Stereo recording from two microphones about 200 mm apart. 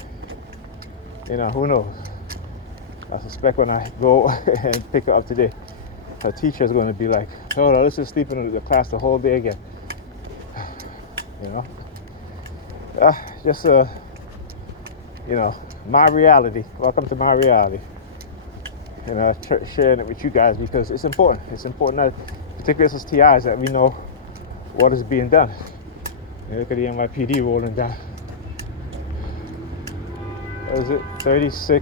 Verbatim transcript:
you know, who knows? I suspect when I go and pick her up today, her teacher is going to be like, no, no, let's just sleep in the class the whole day again. You know? Uh, just, uh, you know, my reality. Welcome to my reality. You know, sharing it with you guys because it's important. It's important that, particularly as T Is, that we know what is being done. You look at the N Y P D rolling down. What is it? thirty-six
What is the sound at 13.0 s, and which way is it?
Speech, 45° left (ahead or behind).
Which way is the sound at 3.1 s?
45° left (ahead or behind).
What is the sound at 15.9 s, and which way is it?
Speech, 45° left (ahead or behind).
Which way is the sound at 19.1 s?
40° left (ahead or behind).